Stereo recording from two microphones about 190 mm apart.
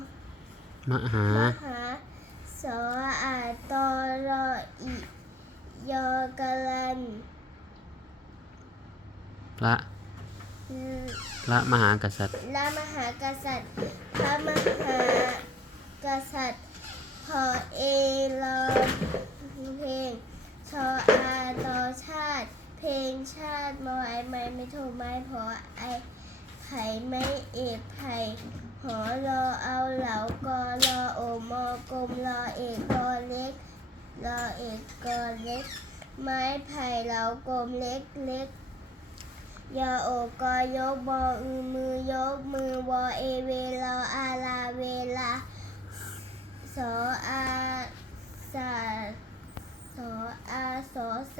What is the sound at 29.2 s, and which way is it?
Hands, 15° right (ahead or behind).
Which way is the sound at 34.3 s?
15° right (ahead or behind).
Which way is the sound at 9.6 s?
25° right (ahead or behind).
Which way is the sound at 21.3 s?
15° right (ahead or behind).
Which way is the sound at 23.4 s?
15° right (ahead or behind).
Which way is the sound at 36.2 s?
15° right (ahead or behind).